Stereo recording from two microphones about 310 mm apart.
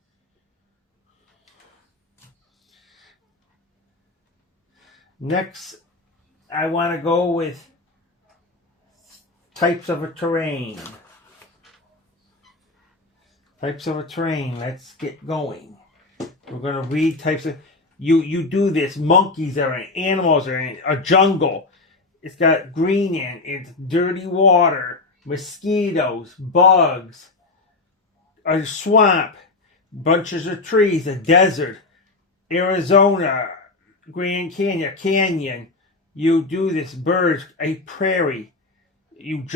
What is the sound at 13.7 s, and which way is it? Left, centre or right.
Speech, centre.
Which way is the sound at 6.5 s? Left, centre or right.
Centre.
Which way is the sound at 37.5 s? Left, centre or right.
Left.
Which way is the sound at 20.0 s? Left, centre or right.
Left.